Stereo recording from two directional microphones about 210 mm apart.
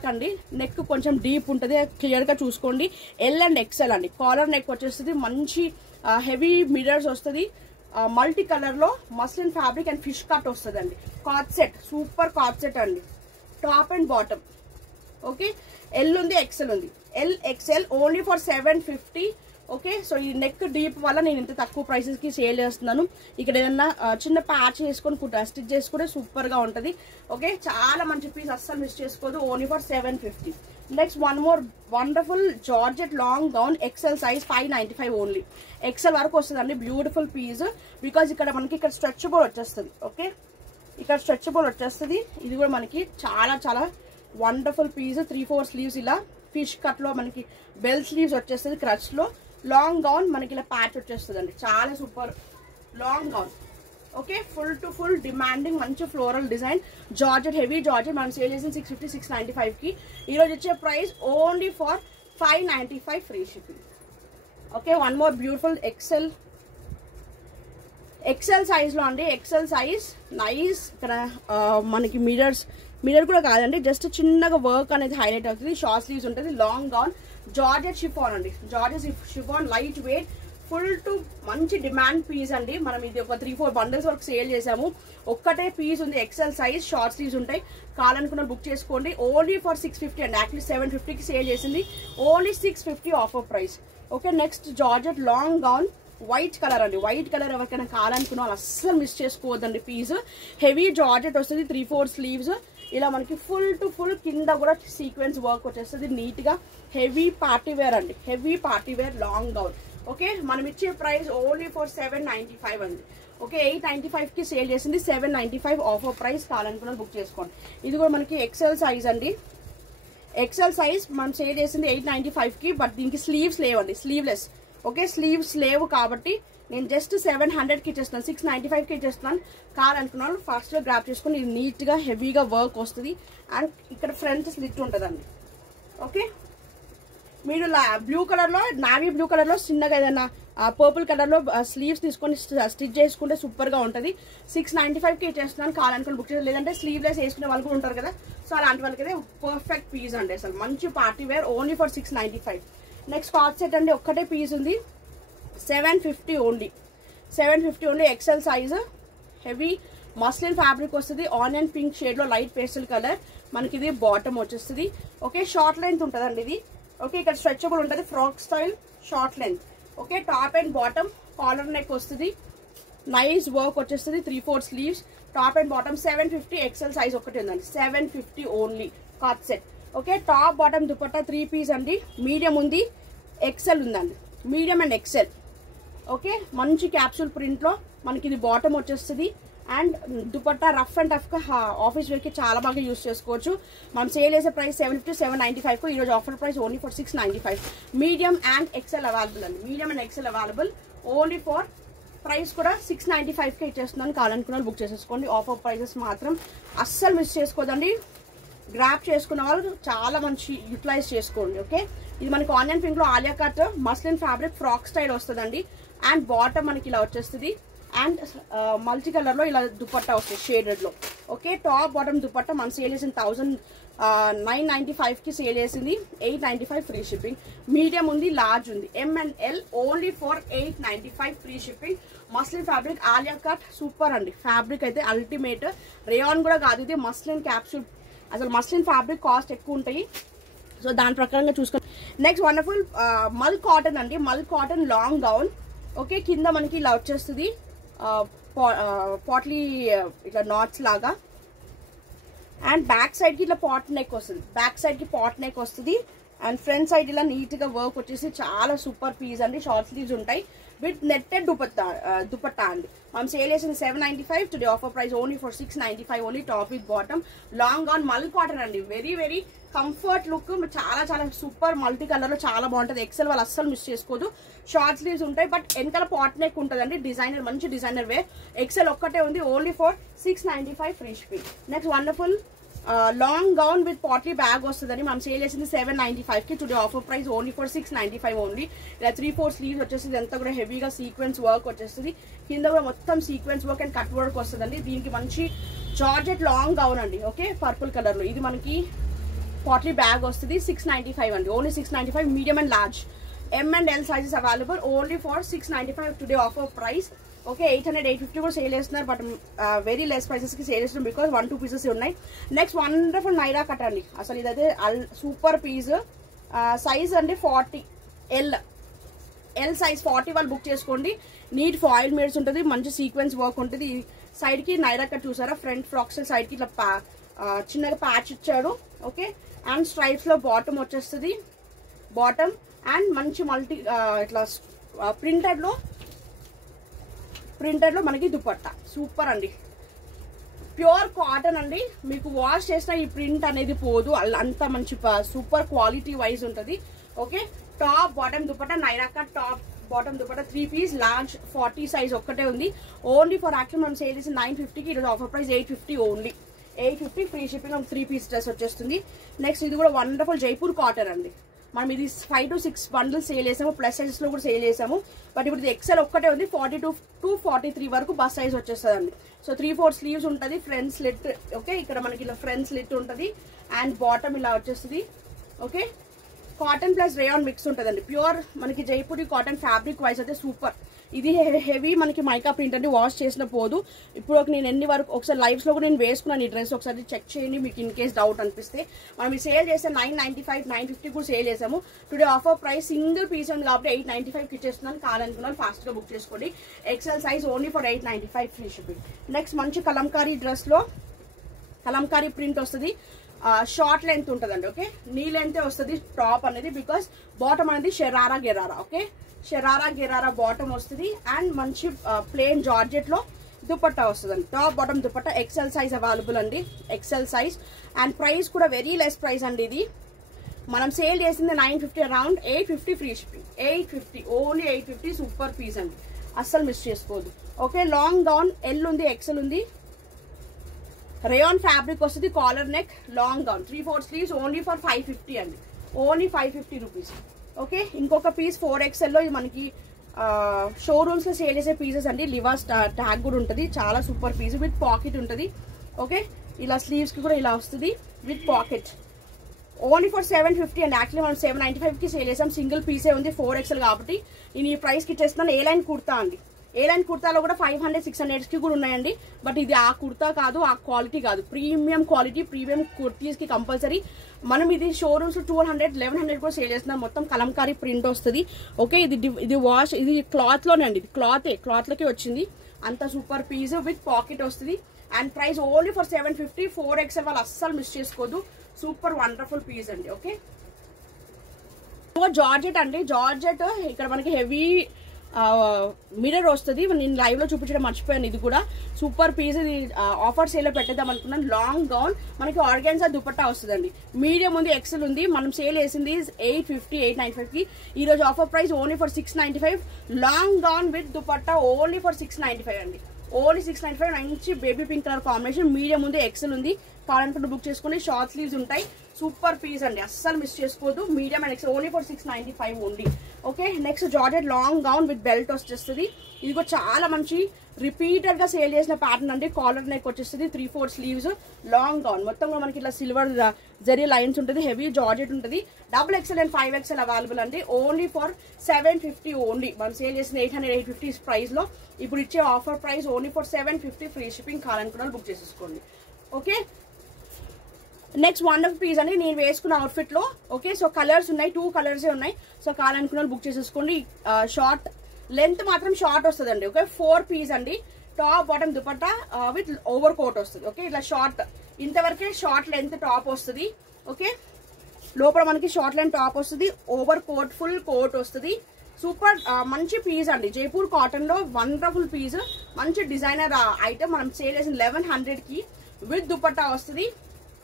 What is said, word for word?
అండి నెక్ కొంచెం డీప్ ఉంటుంది, క్లియర్ గా చూసుకోండి. ఎల్ అండ్ ఎక్సెల్ అండి. కాలర్ నెక్ వచ్చేస్తుంది, మంచి హెవీ మిరర్స్ వస్తుంది, మల్టీ కలర్ లో muslin fabric and fish cut వస్తుంది అండి. Card set, super card set అండి. Top and bottom okay. L ఉంది, ఎక్సెల్ ఉంది. L XL only for seven fifty okay. So ఈ నెక్ డీప్ వల్ల నేను ఇంత తక్కువ ప్రైసెస్ కి సేల్ చేస్తున్నాను. ఇక్కడ ఏదన్నా చిన్న ప్యాచ్ చేసుకొని స్టిచ్ చేసుకుంటే సూపర్ గా ఉంటది ఓకే. చాలా మంచి పీస్, అస్సలు మిస్ చేసుకోదు. Only for seven fifty. Next one more wonderful georgette long gown, XL size, five ninety five only. XL వరకు వస్తుందండి. బ్యూటిఫుల్ పీస్, బికాజ్ ఇక్కడ మనకి ఇక్కడ స్ట్రెచబుల్ వచ్చేస్తుంది ఓకే. ఇక్కడ స్ట్రెచబుల్ వచ్చేస్తుంది. ఇది కూడా మనకి చాలా చాలా wonderful piece. Three four sleeves ఇలా ఫిష్ కట్ లో మనకి బెల్ స్లీవ్స్ వచ్చేస్తుంది. క్రచ్ లో లాంగ్ గౌన్ మనకి ఇలా ప్యాచ్ వచ్చేస్తుంది అండి. చాలా super long gown okay. Full to full demanding మంచి floral design, georgette, heavy georgette. మనం సేల్ చేసిన six fifty six ninety five కి ఈ రోజు ఇచ్చే price only for five ninety five free shipping okay. One more beautiful XL, XL size లో అండి. XL size nice. ఇక్కడ మనకి మిరర్స్, మిరర్ కూడా కాదండి, జస్ట్ చిన్నగా వర్క్ అనేది హైలైట్ అవుతుంది. షార్ట్ స్లీవ్స్ ఉంటుంది, లాంగ్ గౌన్, జార్జెట్ షిఫాన్ అండి. Georgette chiffon light weight, full to మంచి డిమాండ్ పీస్ అండి. మనం ఇది ఒక త్రీ ఫోర్ బండిల్స్ వరకు సేల్ చేసాము. ఒక్కటే పీస్ ఉంది, ఎక్సెల్ సైజ్, షార్ట్ స్లీవ్స్ ఉంటాయి. కావాలనుకున్న బుక్ చేసుకోండి. ఓన్లీ ఫర్ సిక్స్ ఫిఫ్టీ అండి. యాక్చువల్లీ సెవెన్ ఫిఫ్టీకి సేల్ చేసింది, only six fifty offer price okay. Next georgette long gown, white colour అండి. వైట్ కలర్ ఎవరికైనా కావాలనుకున్న వాళ్ళు అస్సలు మిస్ చేసుకోవద్దండి పీస్. హెవీ జార్జెట్ వస్తుంది, త్రీ ఫోర్ స్లీవ్స్. ఇలా మనకి ఫుల్ టు ఫుల్ కింద కూడా సీక్వెన్స్ వర్క్ వచ్చేస్తుంది నీట్ గా. హెవీ పార్టీ వేర్ అండి, heavy party wear long gown okay. మనం ఇచ్చే price only for seven ninety five అండి ఓకే. ఎయిట్ నైన్టీ ఫైవ్ కి సేల్ చేసింది, seven ninety five offer price. కావాలనుకున్న బుక్ చేసుకోండి. ఇది కూడా మనకి ఎక్సెల్ సైజ్ అండి. ఎక్సెల్ సైజ్ మనం సేల్ చేసింది ఎయిట్ నైన్టీ ఫైవ్ కి, బట్ దీనికి స్లీవ్స్ లేవండి, స్లీవ్లెస్ ఓకే. స్లీవ్స్ లేవు కాబట్టి నేను జస్ట్ సెవెన్ హండ్రెడ్ కి ఇచ్చేస్తున్నాను, సిక్స్ నైన్టీ ఫైవ్ కి ఇచ్చేస్తున్నాను. కావాలనుకున్నాను ఫాస్ట్ గా గ్రాప్ చేసుకుని, ఇది నీట్ గా హెవీగా వర్క్ వస్తుంది. అండ్ ఇక్కడ ఫ్రంట్ స్లిట్ ఉంటుందండి ఓకే. మీరు బ్లూ కలర్ లో, నావీ బ్లూ కలర్ లో చిన్నగా ఏదైనా పర్పుల్ కలర్ లో స్లీవ్స్ తీసుకొని స్టిచ్ చేసుకుంటే సూపర్ గా ఉంటది. సిక్స్ నైన్టీ ఫైవ్ కి ఇచ్చేస్తున్నాను. కావాలనుకుని బుక్ చేయాలి. లేదంటే స్లీవ్లెస్ వేసుకునే వాళ్ళు కూడా ఉంటారు కదా, సో అలాంటి వాళ్ళకి అయితే పర్ఫెక్ట్ పీస్ అండి. అసలు మంచి party wear, only for six ninety five. Next card set అండి. ఒక్కటే పీస్ ఉంది, seven fifty only. Seven fifty only. XL size, heavy muslin fabric వస్తుంది. ఆనియన్ పింక్ షేడ్ లో లైట్ పేస్టల్ కలర్ మనకి ఇది బాటమ్ వచ్చేస్తుంది ఓకే. షార్ట్ లెంత్ ఉంటుందండి ఇది ఓకే. ఇక్కడ స్ట్రెచబుల్ ఉంటుంది, frock style short length okay. Top and bottom, collar neck వస్తుంది, నైస్ వర్క్ వచ్చేస్తుంది. Three four sleeves, top and bottom. Seven fifty. XL size ఒకటి ఉందండి, seven fifty only. Card set okay. Top bottom dupatta three piece అండి. Medium ఉంది, XL ఉందండి. Medium and XL okay. మంచి capsule print లో మనకి ఇది బాటమ్ వచ్చేస్తుంది. And dupatta rough and tough గా ఆఫీస్ వేర్ కి చాలా బాగా యూస్ చేసుకోవచ్చు. మనం సేల్ చేసే price seven fifty seven ninety five కు ఈ రోజు offer price only for six ninety five. Medium and XL available అండి. Medium and XL available only for price కూడా సిక్స్ నైన్టీ ఫైవ్ కి ఇచ్చేస్తున్నాను. కావాలనుకున్న బుక్ చేసేసుకోండి. ఆఫర్ ప్రైసెస్ మాత్రం అస్సలు మిస్ చేసుకోదండి. గ్రాప్ చేసుకున్న వాళ్ళు చాలా మంచి యూటిలైజ్ చేసుకోండి ఓకే. ఇది మనకి ఆనియన్ పింక్ లో Alia cut muslin fabric frock style వస్తుందండి. అండ్ బాటమ్ మనకి ఇలా వచ్చేస్తుంది. అండ్ మల్టీ కలర్ లో ఇలా దుపట్టా వస్తుంది షేడెడ్ లో ఓకే. టాప్ బాటమ్ దుపట్టా మనం సేల్ చేసిన థౌసండ్ నైన్ నైన్టీ ఫైవ్ కి సేల్ చేసింది, eight ninety five free shipping. Medium ఉంది, లార్జ్ ఉంది, M and L only for eight ninety five free shipping. Muslin fabric Alia cut super అండి. Fabric అయితే ultimate. Rayon కూడా కాదు, ఇది మస్లిన్ క్యాప్సూల్. అసలు మస్లిన్ ఫ్యాబ్రిక్ కాస్ట్ ఎక్కువ ఉంటాయి, సో దాని ప్రకారంగా చూసుకోండి. నెక్స్ట్ వండర్ఫుల్ మల్ కాటన్ అండి. మల్ కాటన్ లాంగ్ గౌన్ ఓకే. కింద మనకి ఇలా వచ్చేస్తుంది పాట్లీ ఇట్లా నాట్స్ లాగా. అండ్ బ్యాక్ సైడ్ కి ఇట్లా పాట్ నెక్ వస్తుంది, బ్యాక్ సైడ్ కి పాట్ నెక్ వస్తుంది. అండ్ ఫ్రంట్ సైడ్ ఇలా నీట్ గా వర్క్ వచ్చేసి చాలా సూపర్ పీస్ అండి. షార్ట్ స్లీవ్స్ ఉంటాయి విత్ నెట్టెడ్ దుపట్టా దుపట్టా అండి. మనం సేల్ చేసిన seven ninety five today offer price only for six ninety five only. Top with bottom long on మల్ కాటన్ అండి. వెరీ వెరీ కంఫర్ట్ లుక్, చాలా చాలా సూపర్ మల్టీ కలర్ లో చాలా బాగుంటుంది. ఎక్సెల్ వాళ్ళు అస్సలు మిస్ చేసుకోదు. షార్ట్ స్లీవ్స్ ఉంటాయి బట్ వెనకాల పాట్ నెక్ ఉంటుందండి. డిజైనర్, మంచి డిజైనర్ వే. ఎక్సెల్ ఒక్కటే ఉంది, only for six ninety five free shipping. Next wonderful long gown with potli bag వస్తుందని మనం సేల్ చేసింది సెవెన్ నైన్టీ ఫైవ్ కి. Today offer price only for six ninety five only. ఇలా three four sleeves వచ్చేసి ఎంత కూడా హెవీగా సీక్వెన్స్ వర్క్ వచ్చేస్తుంది. కింద కూడా మొత్తం sequence work and cut work వస్తుందండి. దీనికి మంచి జార్జెట్ లాంగ్ గౌన్ అండి. ఓకే, పర్పుల్ కలర్ లో ఇది మనకి ఫార్టీ బ్యాగ్ వస్తుంది. సిక్స్ నైన్టీ ఫైవ్ అండి, only six ninety five medium and large M and L sizes available only for six ninety five today offer price. Okay, eight hundred eight fifty కూడా sale చేస్తున్నారు, but very less prices కి sale చేస్తున్నారు because one two pieces ఉన్నాయి. Next wonderful Naira cut అండి. అసలు ఇదైతే super piece. Size అండి forty L L size forty వాళ్ళు బుక్ చేసుకోండి. నీట్ ఫాయిల్ మేడ్స్ ఉంటుంది, మంచి సీక్వెన్స్ వర్క్ ఉంటుంది. సైడ్ కి నైరా కట్ చూసారా, ఫ్రంట్ ఫ్రాక్స్ సైడ్ కి ఇట్లా చిన్నగా ప్యాచ్ ఇచ్చాడు. ఓకే, అండ్ స్ట్రైప్స్ లో బాటమ్ వచ్చేస్తుంది, బాటమ్ అండ్ మంచి మల్టీ ఇట్లా ప్రింటెడ్ లో ప్రింటెడ్ లో మనకి దుపట్టా సూపర్ అండి. ప్యూర్ కాటన్ అండి, మీకు వాష్ చేసిన ఈ ప్రింట్ అనేది పోదు, అంత మంచి సూపర్ క్వాలిటీ వైజ్ ఉంటుంది. Okay, top bottom dupatta Naira cut top bottom dupatta three piece large forty size ఒక్కటే ఉంది. ఓన్లీ ఫర్ యాక్చువల్ మనం సేల్ చేసి నైన్ ఫిఫ్టీకి ఈరోజు offer price eight fifty only. Eight fifty free shipping three piece dress వచ్చేస్తుంది. Next ఇది కూడా వండర్ఫుల్ జైపూర్ కాటన్ అండి. మనం ఇది five to six bundles sale చేసాము, ప్లస్ సైజెస్ లో కూడా సేల్ చేసాము, బట్ ఇప్పుడు ఇది ఎక్సెల్ ఒక్కటే ఉంది. Forty two to forty three వరకు బస్ సైజ్ వచ్చేస్తుంది. సో త్రీ ఫోర్ స్లీవ్స్ ఉంటుంది, ఫ్రంట్ స్లిట్. ఓకే, ఇక్కడ మనకి ఇలా ఫ్రంట్ స్లిట్ ఉంటుంది అండ్ బాటమ్ ఇలా వచ్చేస్తుంది. Okay, cotton plus rayon mix ఉంటుందండి. ప్యూర్ మనకి జైపూరి కాటన్ ఫ్యాబ్రిక్ వైజ్ అయితే సూపర్. ఇది హెవీ మనకి మైకా ప్రింట్ అండి, వాష్ చేసిన పోదు. ఇప్పుడు నేను ఎన్ని వరకు ఒకసారి లైవ్స్ లో కూడా నేను వేసుకున్నాను ఈ డ్రెస్, ఒకసారి చెక్ చేయండి మీకు ఇన్ కేస్ డౌట్ అనిపిస్తే. మనం ఈ సేల్ చేస్తే nine ninety five nine fifty కూడా సేల్ చేసాము. Today offer price single piece ఉంది కాబట్టి ఎయిట్ నైన్టీ ఫైవ్ ఇచ్చేస్తున్నాను. కావాలనుకున్నాను ఫాస్ట్ గా బుక్ చేసుకోండి. XL size only for eight ninety five free shipping. Next మంచి కలంకారీ డ్రెస్ లో కలంకారీ ప్రింట్ వస్తుంది, షార్ట్ లెంత్ ఉంటుందండి. ఓకే, నీ లెంతే వస్తుంది టాప్ అనేది, బికాస్ బాటమ్ అనేది షెరారా గెరారా. ఓకే, షెరారా గెరారా బాటమ్ వస్తుంది అండ్ మంచి ప్లేన్ జార్జెట్ లో దుపట్టా వస్తుంది. Top bottom dupatta XL size available అండి, ఎక్సెల్ సైజ్. అండ్ ప్రైస్ కూడా వెరీ లెస్ ప్రైస్ అండి. ఇది మనం సేల్ చేసింది nine fifty around eight fifty free shipping. Eight fifty only eight fifty super piece అండి, అస్సలు మిస్ చేసుకోవద్దు. ఓకే, లాంగ్ గౌన్ ఎల్ ఉంది, ఎక్సెల్ ఉంది, రేయాన్ ఫ్యాబ్రిక్ వస్తుంది, collar neck long gown three four sleeves only for five fifty అండి, only five fifty rupees. Okay, ఇంకొక piece four XL లో ఇది మనకి షోరూమ్స్ లో సేల్ చేసే పీసెస్ అండి. లివాస్ ట్యాగ్ కూడా ఉంటుంది, చాలా సూపర్ పీస్ విత్ పాకెట్ ఉంటుంది. ఓకే, ఇలా స్లీవ్స్ కి కూడా ఇలా వస్తుంది with pocket. Only for seven fifty అండి. యాక్చువల్లీ మనం సెవెన్ నైన్టీ ఫైవ్ కి సేల్ చేసాం, సింగిల్ పీసే ఉంది ఫోర్ ఎక్స్ఎల్ కాబట్టి నేను ఈ ప్రైస్ కి ఇచ్చేస్తున్నాను. ఏ లైన్ కుర్తా అండి, ఏ లైన్ కుర్తాలో కూడా ఫైవ్ హండ్రెడ్ సిక్స్ హండ్రెడ్స్ కి కూడా ఉన్నాయండి, బట్ ఇది ఆ కుర్తా కాదు, ఆ క్వాలిటీ కాదు, ప్రీమియం క్వాలిటీ ప్రీమియం కుర్తీస్ కి కంపల్సరీ. మనం ఇది showrooms twelve hundred eleven hundred కూడా సేల్ చేస్తున్నాం. మొత్తం కలంకారీ ప్రింట్ వస్తుంది. ఓకే, ఇది ఇది వాష్ ఇది క్లాత్ లోనే అండి, ఇది క్లాతే క్లాత్ లోకి వచ్చింది, అంత సూపర్ పీస్ విత్ పాకెట్ వస్తుంది. And price only for seven fifty four XL వాళ్ళు అస్సలు మిస్ చేసుకోదు. సూపర్ వండర్ఫుల్ పీస్ అండి. ఓకే, జార్జెట్ అండి, జార్జెట్ ఇక్కడ మనకి హెవీ మిర్రర్ వస్తుంది. నేను లైవ్ లో చూపించడం మర్చిపోయాను. ఇది కూడా సూపర్ పీస్, ఇది ఆఫర్ సేల్ లో పెట్టేద్దాం అనుకున్నాను. లాంగ్ గౌన్ మనకి ఆర్గాన్జా దుపట్టా వస్తుందండి. మీడియం ఉంది, ఎక్సెల్ ఉంది. మనం సేల్ వేసింది eight fifty eight ninety five కి. ఈ రోజు offer price only for six ninety five. Long gown with dupatta only for six ninety five అండి, ఓన్లీ సిక్స్ నైన్టీ ఫైవ్. మంచి baby pink colour combination, medium ఉంది, XL ఉంది. కావాలనుకుంటే book చేసుకుని short sleeves ఉంటాయి. సూపర్ పీస్ అండి, అస్సలు మిస్ చేసుకోవద్దు. Medium and XL only for six ninety five only. Okay, next georgette long gown with belt వచ్చేస్తుంది. ఇది కూడా చాలా మంచి రిపీటెడ్ గా సేల్ చేసిన ప్యాటర్న్ అండి. కాలర్ నెక్ వచ్చేస్తుంది, three four sleeves, long gown మొత్తం కూడా మనకి ఇట్లా సిల్వర్ జరీ లైన్స్ ఉంటుంది, హెవీ జార్జెట్ ఉంటుంది. Double XL and five XL available అండి. Only for seven fifty only. మనం సేల్ చేసిన eight hundred eight fifty price లో ఇప్పుడు ఇచ్చే offer price only for seven fifty free shipping. కావాలనుకున్న బుక్ చేసేసుకోండి. ఓకే, నెక్స్ట్ వండర్ఫుల్ పీస్ అండి నేను వేసుకున్న అవుట్ఫిట్ లో. ఓకే, సో కలర్స్ ఉన్నాయి, టూ కలర్స్ ఉన్నాయి. సో కావాలనుకున్న బుక్ చేసేసుకోండి. షార్ట్ లెంత్ మాత్రం షార్ట్ వస్తుంది అండి. ఓకే, ఫోర్ పీస్ అండి. Top bottom dupatta with over coat వస్తుంది. ఓకే, ఇట్లా షార్ట్ ఇంతవరకే షార్ట్ లెంత్ టాప్ వస్తుంది. ఓకే, లోపల మనకి షార్ట్ లెంత్ టాప్ వస్తుంది, ఓవర్ కోట్ ఫుల్ కోట్ వస్తుంది. సూపర్ మంచి పీస్ అండి. జైపూర్ కాటన్ లో వండర్ఫుల్ పీస్, మంచి డిజైనర్ ఐటమ్. మనం సేల్ చేసిన లెవెన్ హండ్రెడ్ కి విత్ దుపట్టా వస్తుంది.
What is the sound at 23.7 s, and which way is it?
Speech, 20° left (ahead or behind).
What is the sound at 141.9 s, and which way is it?
Speech, 20° left (ahead or behind).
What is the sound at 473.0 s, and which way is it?
A woman's voice, 15° left (ahead or behind).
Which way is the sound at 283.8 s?
15° left (ahead or behind).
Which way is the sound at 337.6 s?
20° left (ahead or behind).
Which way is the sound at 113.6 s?
15° left (ahead or behind).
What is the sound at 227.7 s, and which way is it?
Speech, 20° left (ahead or behind).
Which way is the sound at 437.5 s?
15° left (ahead or behind).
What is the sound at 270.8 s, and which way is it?
A woman's voice, 15° left (ahead or behind).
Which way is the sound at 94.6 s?
20° left (ahead or behind).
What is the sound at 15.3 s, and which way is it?
A woman's voice, 15° left (ahead or behind).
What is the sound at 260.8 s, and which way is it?
A woman's voice, 15° left (ahead or behind).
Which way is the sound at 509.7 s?
15° left (ahead or behind).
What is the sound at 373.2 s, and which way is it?
A woman's voice, 15° left (ahead or behind).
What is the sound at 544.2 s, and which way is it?
A woman's voice, 20° left (ahead or behind).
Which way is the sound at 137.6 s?
15° left (ahead or behind).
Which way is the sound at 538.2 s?
20° left (ahead or behind).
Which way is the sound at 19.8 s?
15° left (ahead or behind).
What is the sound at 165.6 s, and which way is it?
A woman's voice, 15° left (ahead or behind).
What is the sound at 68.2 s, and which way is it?
A woman's voice, 20° left (ahead or behind).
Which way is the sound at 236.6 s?
20° left (ahead or behind).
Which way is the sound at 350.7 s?
15° left (ahead or behind).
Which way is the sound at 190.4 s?
20° left (ahead or behind).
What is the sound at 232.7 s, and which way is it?
A woman's voice, 15° left (ahead or behind).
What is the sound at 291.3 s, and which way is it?
A woman's voice, 15° left (ahead or behind).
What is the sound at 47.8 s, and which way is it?
Speech, 15° left (ahead or behind).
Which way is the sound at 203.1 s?
15° left (ahead or behind).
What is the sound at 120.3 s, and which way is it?
A woman's voice, 15° left (ahead or behind).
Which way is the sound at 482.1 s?
25° left (ahead or behind).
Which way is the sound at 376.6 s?
15° left (ahead or behind).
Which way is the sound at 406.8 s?
15° left (ahead or behind).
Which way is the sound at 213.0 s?
15° left (ahead or behind).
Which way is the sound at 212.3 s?
20° left (ahead or behind).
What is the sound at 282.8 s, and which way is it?
A woman's voice, 15° left (ahead or behind).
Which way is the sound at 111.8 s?
15° left (ahead or behind).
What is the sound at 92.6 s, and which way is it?
A woman's voice, 15° left (ahead or behind).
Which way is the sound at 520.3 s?
20° left (ahead or behind).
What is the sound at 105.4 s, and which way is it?
A woman's voice, 20° left (ahead or behind).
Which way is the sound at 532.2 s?
15° left (ahead or behind).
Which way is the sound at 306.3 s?
15° left (ahead or behind).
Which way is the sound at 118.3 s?
15° left (ahead or behind).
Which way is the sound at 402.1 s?
20° left (ahead or behind).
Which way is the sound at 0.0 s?
20° left (ahead or behind).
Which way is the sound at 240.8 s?
25° left (ahead or behind).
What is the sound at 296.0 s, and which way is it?
A woman's voice, 15° left (ahead or behind).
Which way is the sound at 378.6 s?
15° left (ahead or behind).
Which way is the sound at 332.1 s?
15° left (ahead or behind).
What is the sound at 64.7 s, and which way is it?
Speech, 20° left (ahead or behind).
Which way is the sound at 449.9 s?
15° left (ahead or behind).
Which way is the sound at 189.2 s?
20° left (ahead or behind).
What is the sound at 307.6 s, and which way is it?
A woman's voice, 15° left (ahead or behind).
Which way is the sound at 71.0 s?
20° left (ahead or behind).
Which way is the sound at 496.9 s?
20° left (ahead or behind).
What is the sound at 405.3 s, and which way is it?
Speech, 15° left (ahead or behind).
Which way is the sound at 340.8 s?
15° left (ahead or behind).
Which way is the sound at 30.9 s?
20° left (ahead or behind).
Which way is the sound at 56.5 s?
20° left (ahead or behind).